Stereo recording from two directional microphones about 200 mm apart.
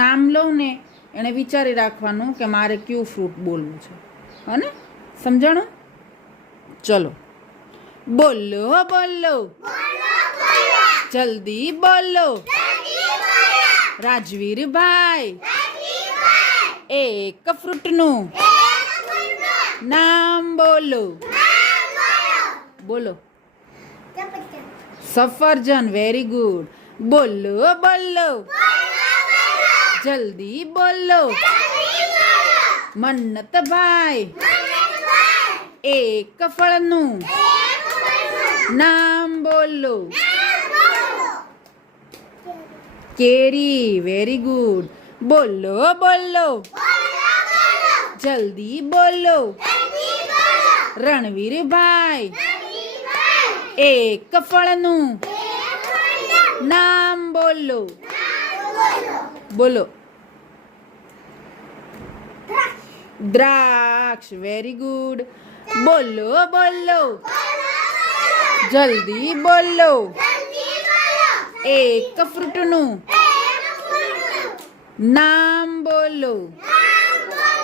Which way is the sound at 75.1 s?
45° left (ahead or behind).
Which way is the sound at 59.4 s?
50° left (ahead or behind).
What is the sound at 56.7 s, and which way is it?
Child singing, 45° left (ahead or behind).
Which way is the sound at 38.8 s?
50° left (ahead or behind).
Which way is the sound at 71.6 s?
40° left (ahead or behind).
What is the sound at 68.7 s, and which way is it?
Speech, 20° left (ahead or behind).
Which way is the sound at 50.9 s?
40° left (ahead or behind).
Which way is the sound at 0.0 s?
45° left (ahead or behind).